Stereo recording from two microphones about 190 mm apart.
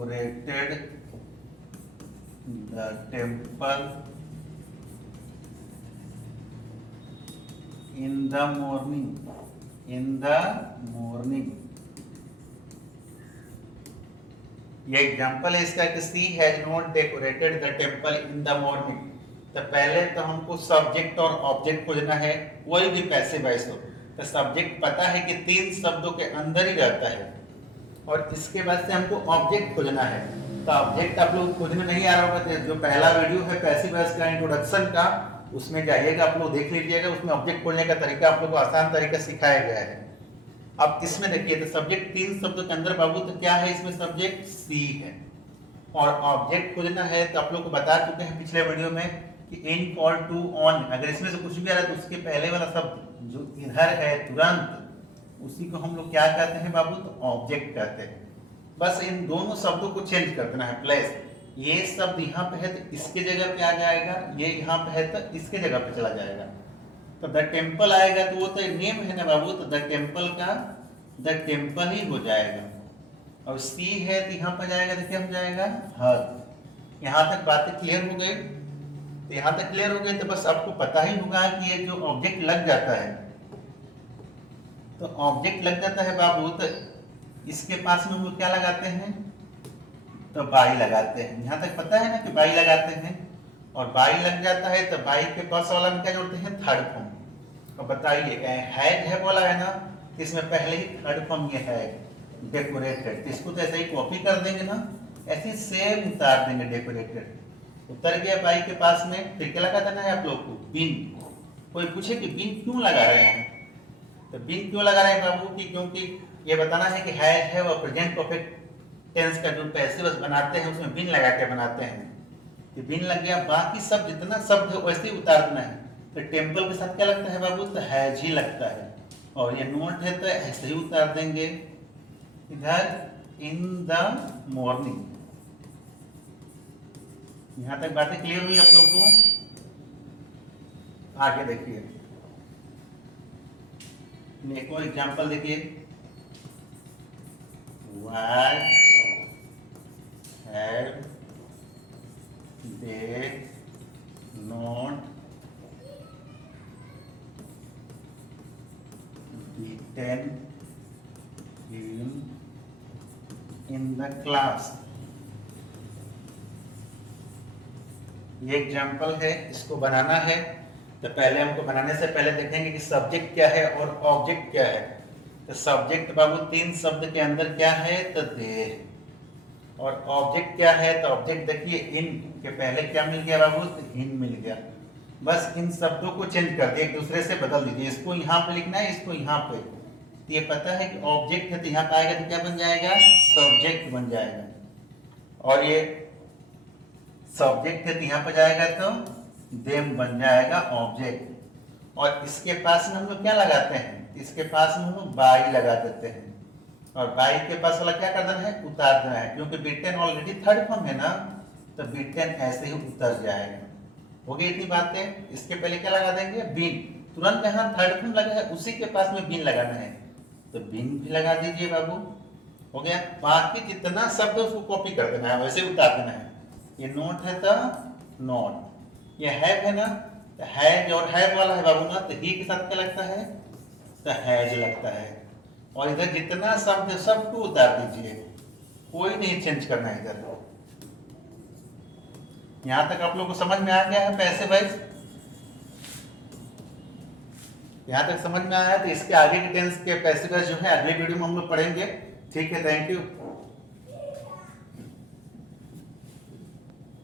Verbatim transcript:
rated the temper in the morning in the morning. Example है इसका कि सी has not decorated the temple in the morning. तो पहले तो हमको सब्जेक्ट और ऑब्जेक्ट खोजना है, कोई भी पैसिव वॉइस हो तो सब्जेक्ट पता है कि तीन शब्दों के अंदर ही रहता है, और इसके बाद से हमको ऑब्जेक्ट खोजना है। तो ऑब्जेक्ट आप लोग खुद में नहीं आ रहा होगा, जो पहला वीडियो है पैसिव वॉइस का इंट्रोडक्शन का, उसमें जाइएगा आप लोग देख लीजिएगा, उसमें ऑब्जेक्ट खोलने का तरीका आप लोग को आसान तरीका सिखाया गया है। अब इसमें देखिए तो सब्जेक्ट तीन शब्दों के अंदर बाबू, तो क्या है इसमें सब्जेक्ट सी है, और ऑब्जेक्ट खोजना है तो आप लोग को बता चुके हैं पिछले वीडियो में कि इन, कॉल, टू, ऑन, अगर इसमें से कुछ भी आ रहा है तो उसके पहले वाला शब्द जो इधर है तुरंत, उसी को हम लोग क्या कहते हैं बाबू, तो ऑब्जेक्ट कहते हैं। बस इन दोनों शब्दों को चेंज कर देना है प्लेस। ये शब्द यहाँ पे है तो इसके जगह पे आ जाएगा, ये यहाँ पे है तो इसके जगह पे चला जाएगा। तो द टेम्पल आएगा तो वो तो नेम है ना बाबू, तो द टेम्पल का द टेम्पल ही हो जाएगा। और सी है तो यहाँ पर जाएगा तो क्या हो जाएगा, हर। यहाँ तक बातें क्लियर हो गई? तो यहाँ तक क्लियर हो गई तो बस आपको पता ही होगा कि ये जो ऑब्जेक्ट लग जाता है, तो ऑब्जेक्ट लग जाता है बाबू, तो इसके पास में वो क्या लगाते हैं, तो बाई लगाते हैं। यहाँ तक पता है ना कि बाई लगाते हैं, और बाई लग जाता है तो बाई के पास वाला में क्या जोड़ते हैं, थर्ड फॉर्म। और बताइए हैज है बोला है ना, इसमें पहले ही थर्ड फॉर्म ये है डेकोरेटेड, इसको तो ऐसे ही कॉपी कर देंगे ना, ऐसे सेम उतार देंगे डेकोरेटेड। उतर गया बाई के पास में, फिर क्या लगा देना है आप लोग को, बिन। कोई पूछे कि बिन क्यों लगा रहे हैं, तो बिन क्यों लगा रहे हैं बाबू की, क्योंकि ये बताना है कि हैज है वो प्रेजेंट परफेक्ट टेंस का जो पैसिव वॉइस बनाते हैं उसमें बिन लगा के बनाते हैं। तो बिन लग गया, बाकी सब जितना शब्द है वैसे ही उतार देना है। तो टेम्पल के साथ क्या लगता है बाबू, तो हैज ही लगता है, और ये नोट है तो ऐसे ही उतार देंगे इधर इन द मॉर्निंग। यहां तक बातें क्लियर हुई आप लोग को? आगे देखिए एक और एग्जांपल देखिए, what have they not written him in the class। ये एग्जाम्पल है, इसको बनाना है। तो पहले हमको बनाने से पहले देखेंगे कि सब्जेक्ट क्या है और ऑब्जेक्ट क्या है। तो सब्जेक्ट बाबू तीन शब्द के अंदर क्या है, तो दे, और ऑब्जेक्ट क्या है, तो ऑब्जेक्ट देखिए इन के पहले क्या मिल गया बाबू, तो इन मिल गया। बस इन शब्दों को चेंज कर दिए, एक दूसरे से बदल दीजिए, इसको यहाँ पे लिखना है, इसको यहाँ पे। तो ये पता है कि ऑब्जेक्ट है तो यहाँ पे आएगा तो क्या बन जाएगा, सब्जेक्ट बन जाएगा, और ये सब्जेक्ट है तो यहाँ पे जाएगा तो देम बन जाएगा ऑब्जेक्ट। और इसके पास में हम लोग क्या लगाते हैं, इसके पास में हम लोग बाई लगा देते हैं, और बाई के पास वाला क्या कर देना है, उतार देना है, क्योंकि बिटेन ऑलरेडी थर्ड फॉर्म है ना, तो बिटेन ऐसे ही उतर जाएगा। हो गई इतनी बातें। इसके पहले क्या लगा देंगे, बिन। तुरंत यहाँ थर्ड फॉर्म लगा है, उसी के पास में बिन लगाना है, तो बिन भी लगा दीजिए बाबू। हो गया। बाकी जितना शब्द उसको कॉपी कर देना है, वैसे उतार देना है। ये नोट है तो नोट, ये हैव है ना, तो हैज और हैव वाला है बाबू ना, तो ही के साथ क्या लगता है, तो हैज लगता है। और इधर जितना शब्द है सबको उतार दीजिए, कोई नहीं चेंज करना है इधर। यहां तक आप लोग को समझ में आ गया है पैसिव वॉइस? यहां तक समझ में आया है तो इसके आगे के टेंस के पैसिव वॉइस जो है अगले वीडियो में हम लोग पढ़ेंगे। ठीक है, थैंक यू।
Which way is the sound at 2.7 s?
10° left (ahead or behind).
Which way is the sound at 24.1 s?
25° left (ahead or behind).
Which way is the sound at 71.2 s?
30° left (ahead or behind).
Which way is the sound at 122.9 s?
25° left (ahead or behind).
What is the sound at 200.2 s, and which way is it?
A man's voice, 10° left (ahead or behind).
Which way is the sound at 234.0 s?
30° left (ahead or behind).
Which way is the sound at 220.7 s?
25° left (ahead or behind).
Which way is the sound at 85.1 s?
20° left (ahead or behind).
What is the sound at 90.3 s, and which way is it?
Speech, 15° left (ahead or behind).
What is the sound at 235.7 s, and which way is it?
A man's voice, 30° left (ahead or behind).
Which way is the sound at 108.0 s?
20° left (ahead or behind).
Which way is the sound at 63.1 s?
30° left (ahead or behind).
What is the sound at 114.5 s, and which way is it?
A man's voice, 25° left (ahead or behind).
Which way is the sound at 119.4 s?
30° left (ahead or behind).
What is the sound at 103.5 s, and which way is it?
A man's voice, 20° left (ahead or behind).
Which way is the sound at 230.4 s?
25° left (ahead or behind).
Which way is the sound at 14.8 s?
15° left (ahead or behind).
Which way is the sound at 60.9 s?
25° left (ahead or behind).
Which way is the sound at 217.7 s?
20° left (ahead or behind).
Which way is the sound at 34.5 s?
20° left (ahead or behind).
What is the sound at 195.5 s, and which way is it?
A man's voice, 25° left (ahead or behind).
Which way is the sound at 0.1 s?
15° left (ahead or behind).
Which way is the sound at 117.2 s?
20° left (ahead or behind).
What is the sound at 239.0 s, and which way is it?
A man's voice, 30° left (ahead or behind).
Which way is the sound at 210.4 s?
20° left (ahead or behind).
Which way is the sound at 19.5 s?
25° left (ahead or behind).